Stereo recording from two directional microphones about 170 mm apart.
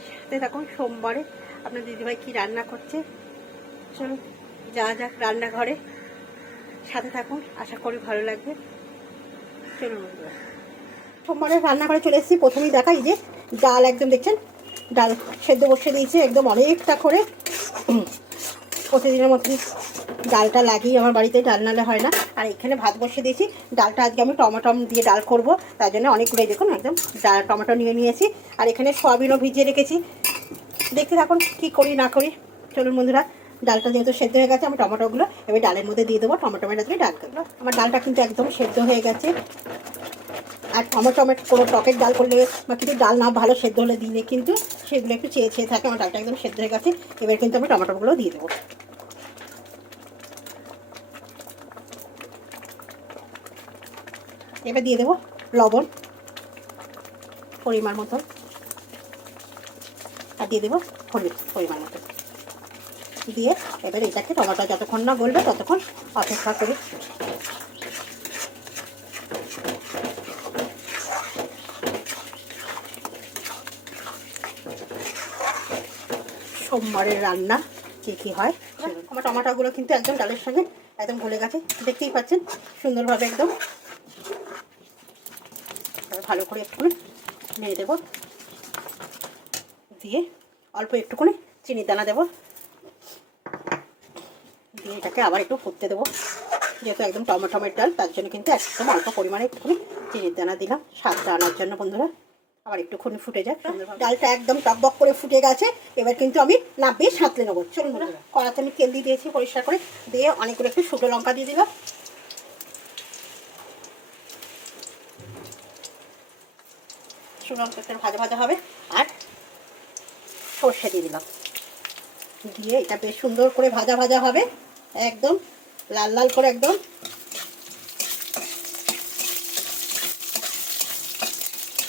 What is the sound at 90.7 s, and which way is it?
Speech, 20° right (ahead or behind).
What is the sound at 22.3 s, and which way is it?
A woman's voice, 10° right (ahead or behind).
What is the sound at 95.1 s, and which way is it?
Speech, 20° right (ahead or behind).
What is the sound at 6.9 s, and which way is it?
A woman's voice, 5° left (ahead or behind).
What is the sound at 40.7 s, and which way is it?
A woman's voice, 15° right (ahead or behind).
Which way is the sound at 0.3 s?
Centre (ahead or behind).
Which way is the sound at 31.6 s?
10° right (ahead or behind).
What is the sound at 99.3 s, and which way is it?
Speech, 15° right (ahead or behind).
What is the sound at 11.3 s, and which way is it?
Speech, 15° right (ahead or behind).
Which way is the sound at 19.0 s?
10° right (ahead or behind).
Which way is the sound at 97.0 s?
20° right (ahead or behind).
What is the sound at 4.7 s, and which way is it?
A woman's voice, 10° left (ahead or behind).